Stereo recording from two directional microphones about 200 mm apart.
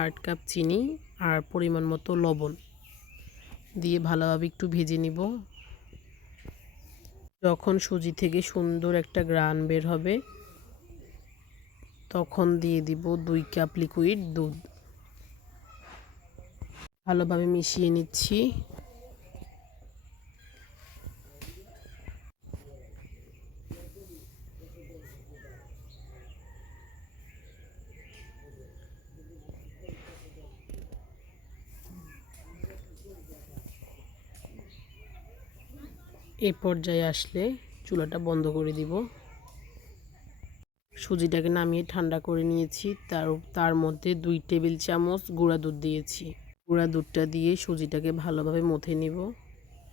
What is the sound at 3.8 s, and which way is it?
Speech, 40° left (ahead or behind).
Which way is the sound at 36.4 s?
20° left (ahead or behind).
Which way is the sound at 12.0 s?
35° left (ahead or behind).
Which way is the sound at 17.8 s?
40° left (ahead or behind).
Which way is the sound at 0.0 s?
30° left (ahead or behind).